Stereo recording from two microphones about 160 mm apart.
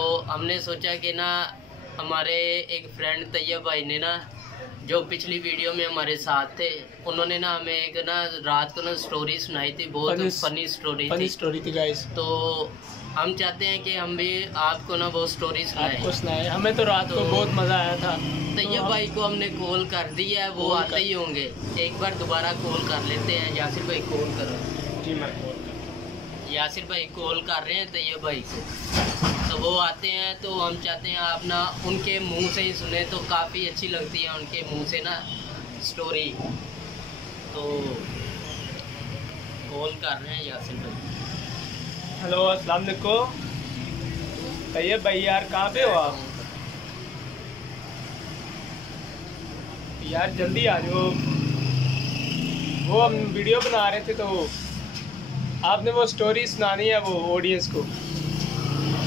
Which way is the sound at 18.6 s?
25° right (ahead or behind).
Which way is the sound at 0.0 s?
30° right (ahead or behind).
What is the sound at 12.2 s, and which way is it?
A man's voice, 25° right (ahead or behind).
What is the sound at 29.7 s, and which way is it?
A man's voice, 40° right (ahead or behind).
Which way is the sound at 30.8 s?
20° right (ahead or behind).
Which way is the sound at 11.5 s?
Centre (ahead or behind).